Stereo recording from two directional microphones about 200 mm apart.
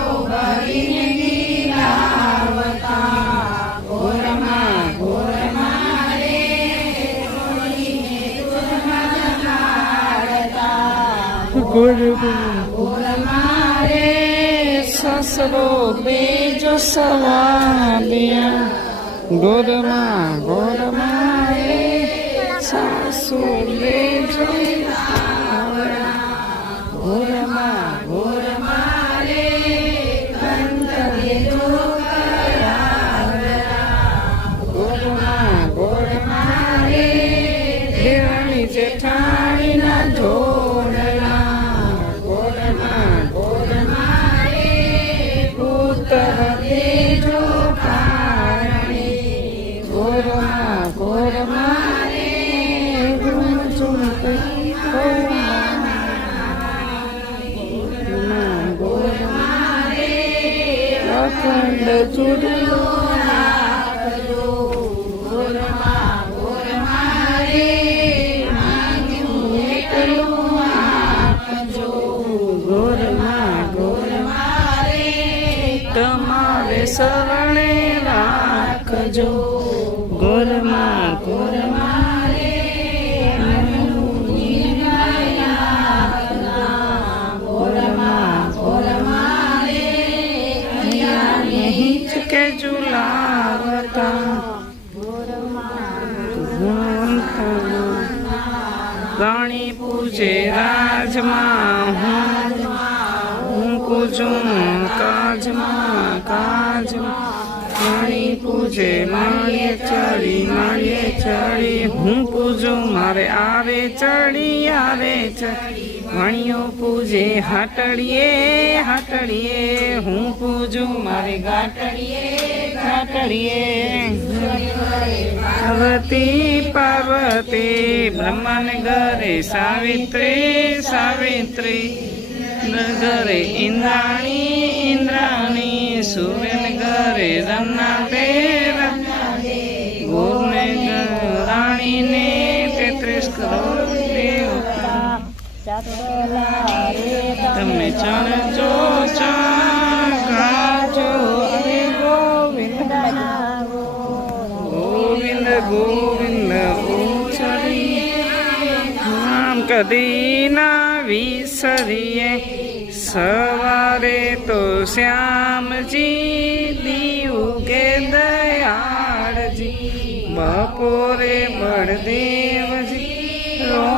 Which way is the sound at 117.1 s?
15° left (ahead or behind).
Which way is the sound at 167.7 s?
15° left (ahead or behind).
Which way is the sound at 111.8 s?
15° left (ahead or behind).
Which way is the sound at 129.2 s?
Centre (ahead or behind).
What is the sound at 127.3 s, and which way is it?
Speech, 10° left (ahead or behind).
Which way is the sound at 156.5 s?
5° left (ahead or behind).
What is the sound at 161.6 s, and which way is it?
Mantra, 5° left (ahead or behind).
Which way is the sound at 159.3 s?
5° left (ahead or behind).